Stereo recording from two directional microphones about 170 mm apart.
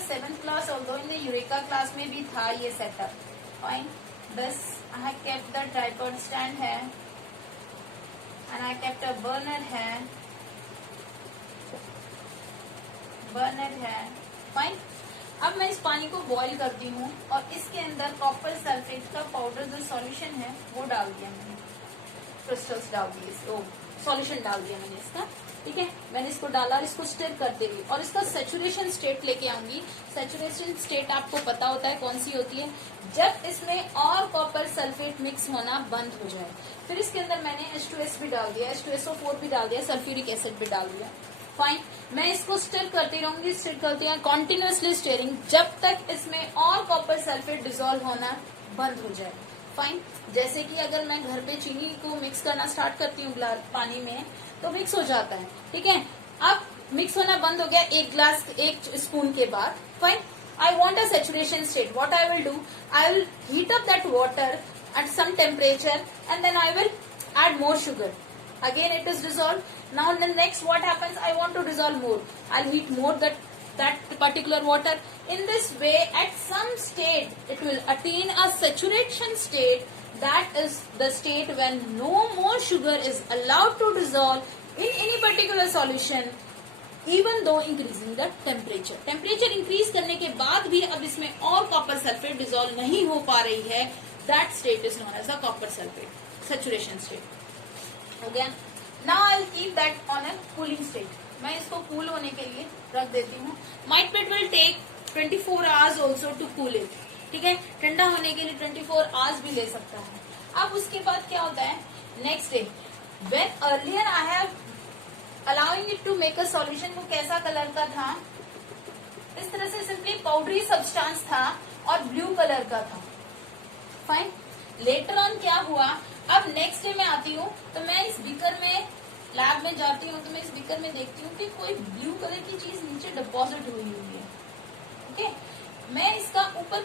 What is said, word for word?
Seventh class although in the eureka class में भी था ये setup. Fine. This I have kept the tripod stand है and I kept a burner है. Burner है. Fine. अब मैं इस पानी को बॉईल करती हूँ और इसके अंदर कॉपर सल्फेट का पाउडर जो सॉल्यूशन है वो डाल दिया मैंने. क्रिस्टल्स डाल दिए, तो सॉल्यूशन डाल दिया मैंने इसका. ठीक है, मैंने इसको डाला और इसको स्टिर करते हुए और इसका सैचुरेशन स्टेट लेके आऊंगी. सैचुरेशन स्टेट आपको पता होता है कौन सी होती है, जब इसमें और कॉपर सल्फेट मिक्स होना बंद हो जाए. फिर इसके अंदर मैंने एच टू एस भी डाल दिया, H two S O four भी डाल दिया, सल्फ्यूरिक एसिड भी डाल दिया. फाइन. मैं इसको स्टिर करती रहूंगी, स्टिर करती हूँ कॉन्टिन्यूसली स्टिरिंग जब तक इसमें और कॉपर सल्फेट डिसॉल्व होना बंद हो जाए. फाइन. जैसे कि अगर मैं घर पे चीनी को मिक्स करना स्टार्ट करती हूँ पानी में तो मिक्स हो जाता है. ठीक है, अब मिक्स होना बंद हो गया एक ग्लास एक स्पून के बाद. Fine. I want a saturation state. What I will do, I will heat up that water at some temperature and then I will add more sugar. Again it is dissolved. Now the next what happens, I want to dissolve more. I'll heat more that that particular water. In this way at some state it will attain a saturation state. That is the state when no more sugar is allowed to dissolve in any particular solution even though increasing the temperature. Temperature increase करने के बाद भी अब इसमें और copper sulfate dissolve नहीं हो पा रही है. That state is known as a copper sulfate saturation state. हो गया. Now I will keep that on a cooling state. मैं इसको कूल होने के लिए रख देती हूँ. Might it will take twenty four hours also to cool it. ठीक है, ठंडा होने के लिए ट्वेंटी फोर आवर्स भी ले सकता है. अब उसके बाद क्या होता है, next day when earlier I have allowing it to make a solution. वो कैसा कलर का था, इस तरह से सिंपली पाउडरी सब्सटेंस था और ब्लू कलर का था. फाइन. लेटर ऑन क्या हुआ, अब नेक्स्ट डे में आती हूँ तो मैं इस बीकर में लैब में जाती हूँ तो मैं इस बीकर में देखती हूँ कि कोई ब्लू कलर की चीज नीचे डिपॉजिट हुई हुई है. ओके, मैं इसका ऊपर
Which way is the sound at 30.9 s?
25° left (ahead or behind).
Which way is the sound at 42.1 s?
15° left (ahead or behind).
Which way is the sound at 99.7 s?
10° left (ahead or behind).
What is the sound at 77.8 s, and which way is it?
A woman's voice, 25° left (ahead or behind).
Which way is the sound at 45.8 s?
20° left (ahead or behind).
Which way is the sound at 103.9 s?
35° left (ahead or behind).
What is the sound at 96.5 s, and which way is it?
A woman's voice, 40° left (ahead or behind).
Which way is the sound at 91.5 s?
45° left (ahead or behind).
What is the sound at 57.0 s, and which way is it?
A woman's voice, 20° left (ahead or behind).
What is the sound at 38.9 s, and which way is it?
A woman's voice, 20° left (ahead or behind).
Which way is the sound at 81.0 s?
25° left (ahead or behind).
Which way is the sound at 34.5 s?
20° left (ahead or behind).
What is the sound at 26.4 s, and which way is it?
A woman's voice, 15° left (ahead or behind).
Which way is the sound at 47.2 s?
20° left (ahead or behind).